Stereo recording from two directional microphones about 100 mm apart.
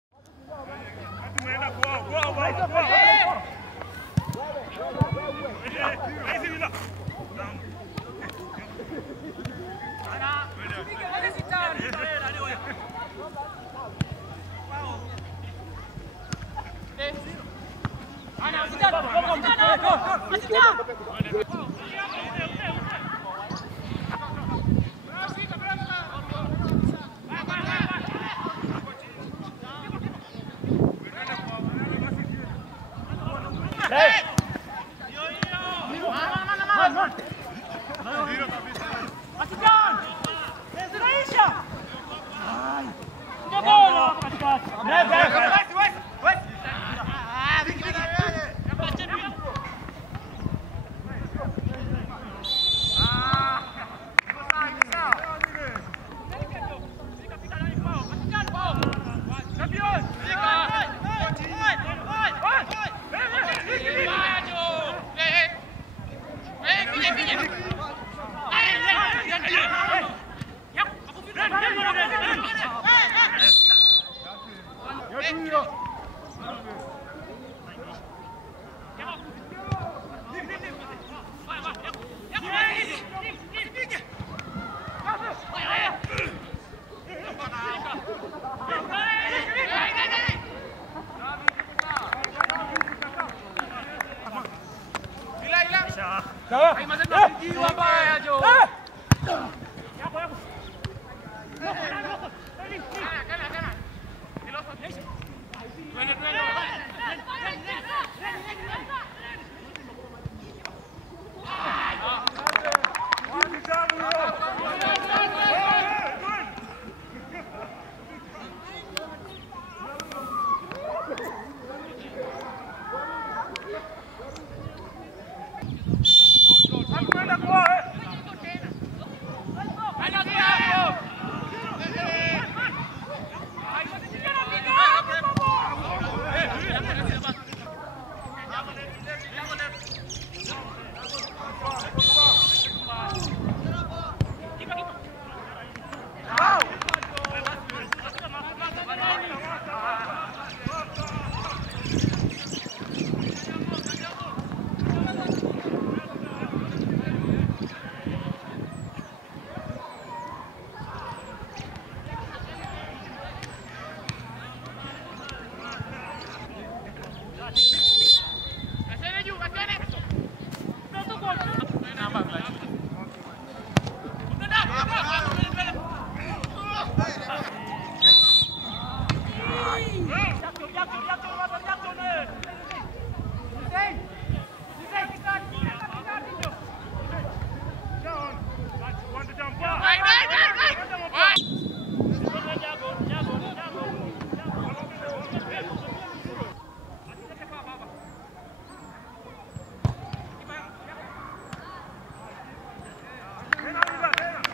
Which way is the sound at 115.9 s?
20° left (ahead or behind).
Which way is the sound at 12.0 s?
25° right (ahead or behind).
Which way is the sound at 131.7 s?
15° right (ahead or behind).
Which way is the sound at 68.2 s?
10° left (ahead or behind).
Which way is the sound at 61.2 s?
20° right (ahead or behind).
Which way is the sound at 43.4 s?
10° left (ahead or behind).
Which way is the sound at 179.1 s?
Centre (ahead or behind).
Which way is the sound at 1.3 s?
25° left (ahead or behind).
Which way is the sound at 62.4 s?
15° right (ahead or behind).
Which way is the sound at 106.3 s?
Centre (ahead or behind).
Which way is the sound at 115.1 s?
45° left (ahead or behind).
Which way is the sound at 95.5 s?
30° right (ahead or behind).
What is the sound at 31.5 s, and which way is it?
Clip-clop, 40° left (ahead or behind).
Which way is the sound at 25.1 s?
30° left (ahead or behind).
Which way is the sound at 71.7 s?
10° left (ahead or behind).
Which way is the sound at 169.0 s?
10° left (ahead or behind).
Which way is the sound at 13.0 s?
45° left (ahead or behind).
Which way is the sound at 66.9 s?
Centre (ahead or behind).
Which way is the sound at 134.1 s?
30° right (ahead or behind).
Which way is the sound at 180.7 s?
30° right (ahead or behind).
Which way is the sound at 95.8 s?
15° right (ahead or behind).